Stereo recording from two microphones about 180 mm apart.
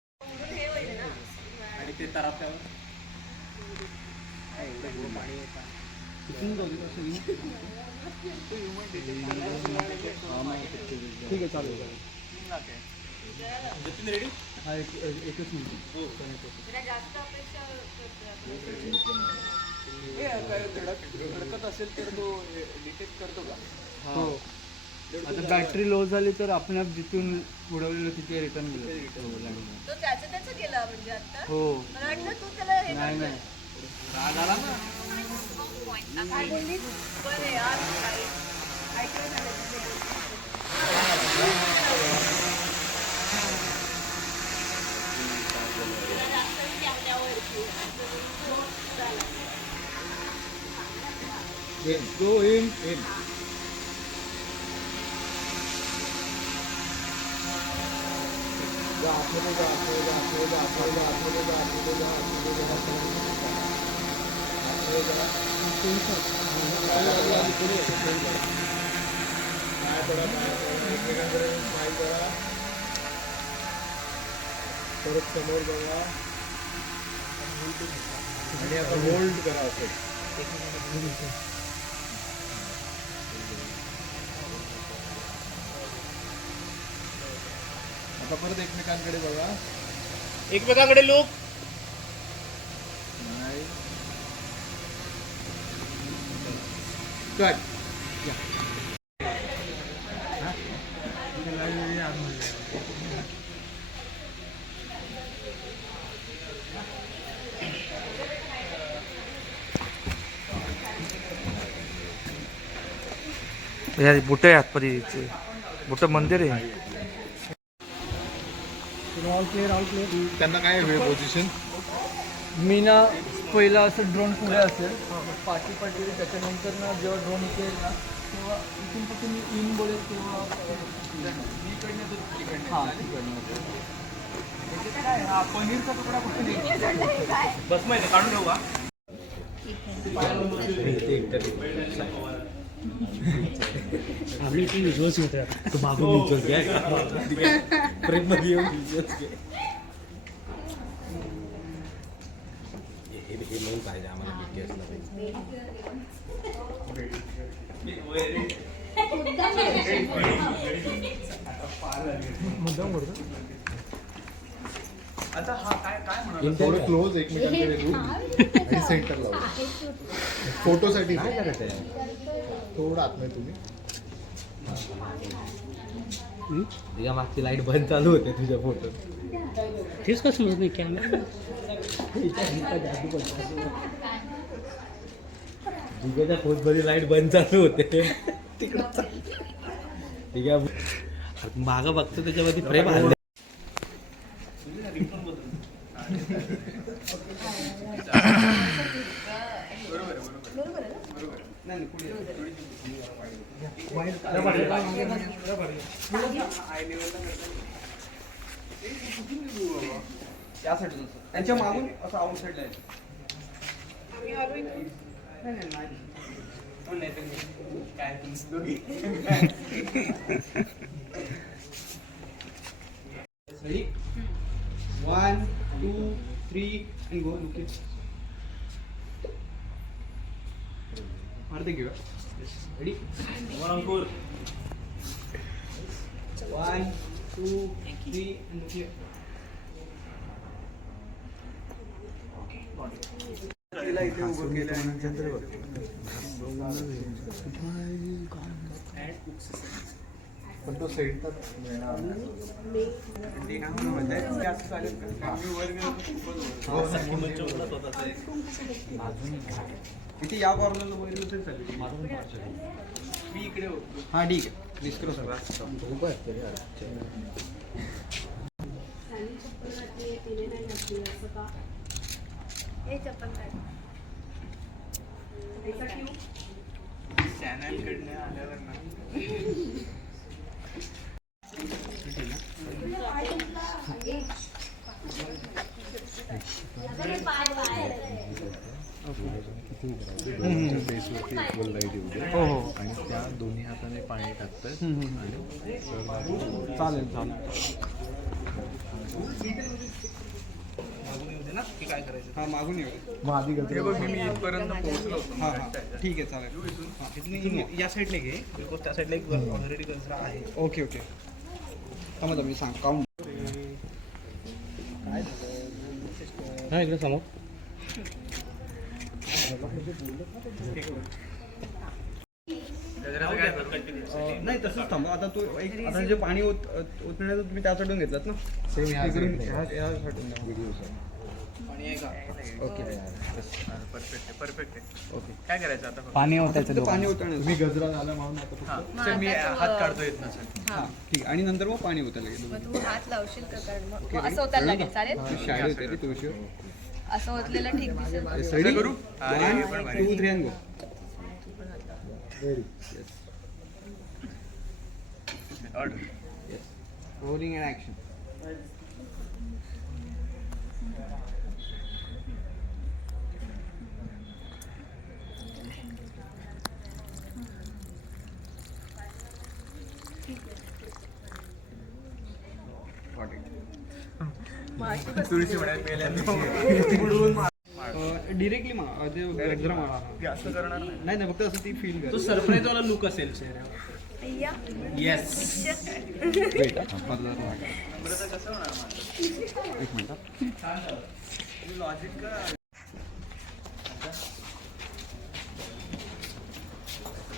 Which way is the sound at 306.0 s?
60° left (ahead or behind).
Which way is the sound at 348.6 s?
10° left (ahead or behind).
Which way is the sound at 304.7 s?
10° right (ahead or behind).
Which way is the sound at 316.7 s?
60° right (ahead or behind).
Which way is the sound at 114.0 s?
Centre (ahead or behind).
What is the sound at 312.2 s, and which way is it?
A man's voice, 55° left (ahead or behind).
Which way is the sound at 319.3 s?
65° left (ahead or behind).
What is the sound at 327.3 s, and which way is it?
A man's voice, 65° left (ahead or behind).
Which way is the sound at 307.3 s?
55° left (ahead or behind).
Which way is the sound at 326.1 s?
65° left (ahead or behind).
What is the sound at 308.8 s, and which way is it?
A man's voice, 45° left (ahead or behind).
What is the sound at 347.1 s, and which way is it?
Speech, centre (ahead or behind).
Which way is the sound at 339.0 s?
5° right (ahead or behind).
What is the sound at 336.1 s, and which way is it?
Speech, 45° left (ahead or behind).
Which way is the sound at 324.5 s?
60° left (ahead or behind).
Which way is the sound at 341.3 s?
70° left (ahead or behind).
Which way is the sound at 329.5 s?
60° left (ahead or behind).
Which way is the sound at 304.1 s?
Centre (ahead or behind).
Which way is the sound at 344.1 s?
Centre (ahead or behind).